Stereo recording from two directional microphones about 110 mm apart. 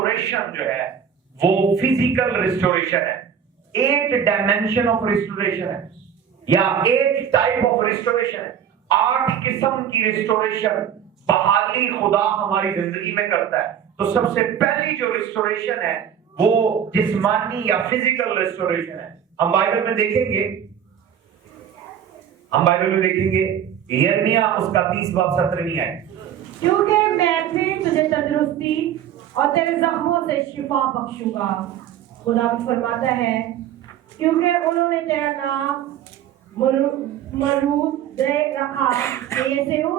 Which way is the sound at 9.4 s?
35° left (ahead or behind).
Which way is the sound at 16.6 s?
40° right (ahead or behind).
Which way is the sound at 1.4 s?
30° right (ahead or behind).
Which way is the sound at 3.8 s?
35° right (ahead or behind).